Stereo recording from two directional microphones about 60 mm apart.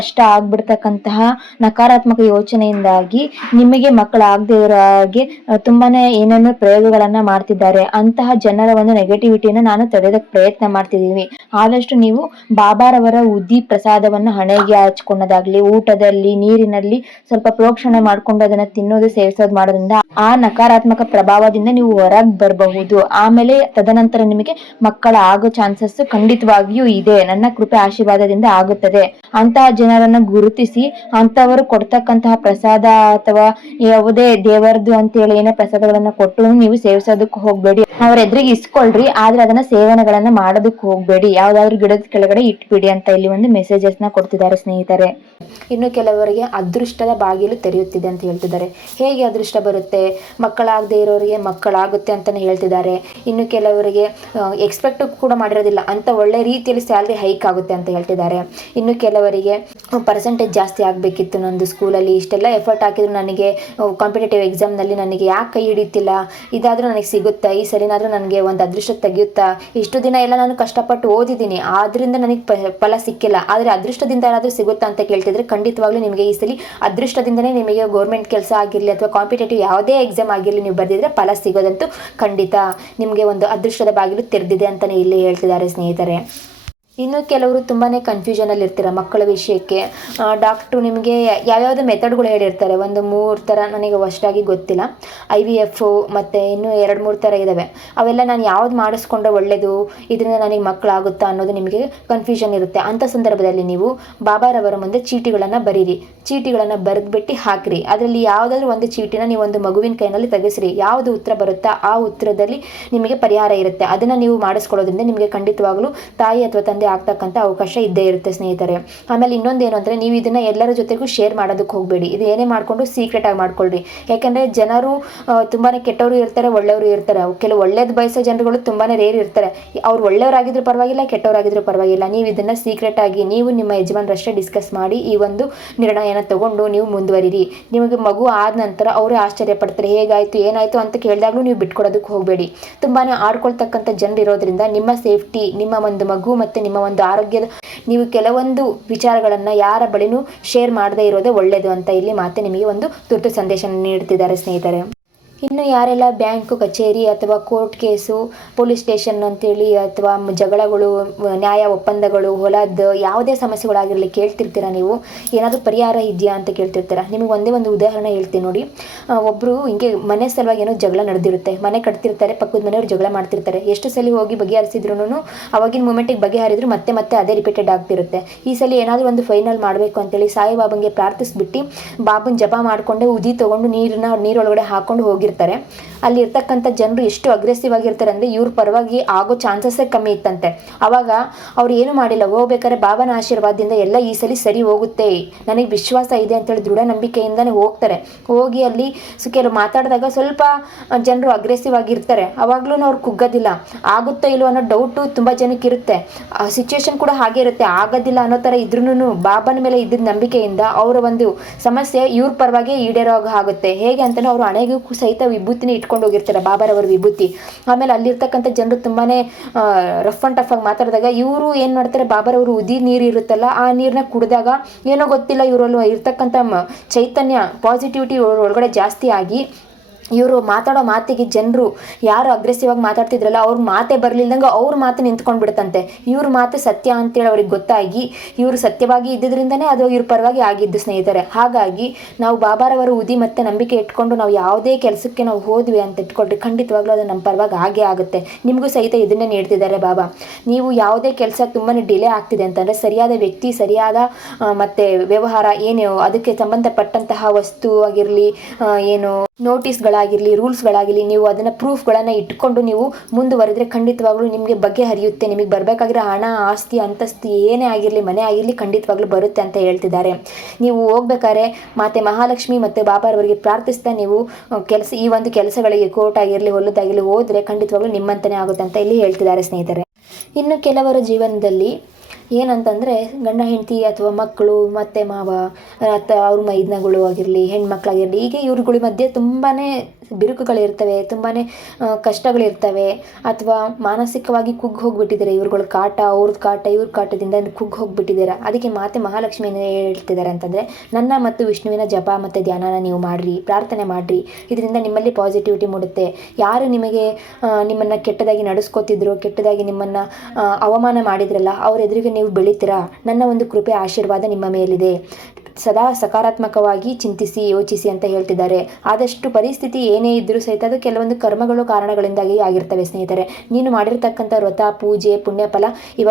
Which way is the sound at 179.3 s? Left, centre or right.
Centre.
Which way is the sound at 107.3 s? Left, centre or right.
Right.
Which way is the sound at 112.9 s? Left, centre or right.
Right.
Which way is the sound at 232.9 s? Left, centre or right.
Right.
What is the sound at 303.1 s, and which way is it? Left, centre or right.
A woman's voice, right.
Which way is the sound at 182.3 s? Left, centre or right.
Centre.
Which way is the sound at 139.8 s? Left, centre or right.
Centre.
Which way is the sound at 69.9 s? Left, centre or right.
Centre.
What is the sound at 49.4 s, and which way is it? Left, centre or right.
A woman's voice, centre.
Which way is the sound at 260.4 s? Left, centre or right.
Centre.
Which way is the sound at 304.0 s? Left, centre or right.
Centre.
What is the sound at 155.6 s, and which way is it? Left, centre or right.
Speech, centre.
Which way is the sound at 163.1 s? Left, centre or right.
Centre.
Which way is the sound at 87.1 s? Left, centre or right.
Centre.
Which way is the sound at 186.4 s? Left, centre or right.
Centre.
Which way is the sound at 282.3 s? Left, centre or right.
Centre.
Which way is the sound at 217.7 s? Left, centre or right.
Centre.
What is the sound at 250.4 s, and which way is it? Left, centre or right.
A woman's voice, right.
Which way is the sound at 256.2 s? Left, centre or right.
Right.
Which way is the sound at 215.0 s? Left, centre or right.
Right.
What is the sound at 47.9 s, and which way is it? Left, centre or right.
Speech, right.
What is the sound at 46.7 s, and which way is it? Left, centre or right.
A woman's voice, centre.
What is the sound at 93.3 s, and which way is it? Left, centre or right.
A woman's voice, centre.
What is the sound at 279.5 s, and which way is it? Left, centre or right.
A woman's voice, centre.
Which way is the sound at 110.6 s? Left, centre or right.
Right.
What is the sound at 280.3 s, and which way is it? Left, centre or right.
Speech, right.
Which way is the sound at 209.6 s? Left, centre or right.
Centre.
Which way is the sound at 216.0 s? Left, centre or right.
Centre.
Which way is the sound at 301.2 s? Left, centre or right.
Centre.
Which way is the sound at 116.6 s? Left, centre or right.
Centre.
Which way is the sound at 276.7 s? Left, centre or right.
Centre.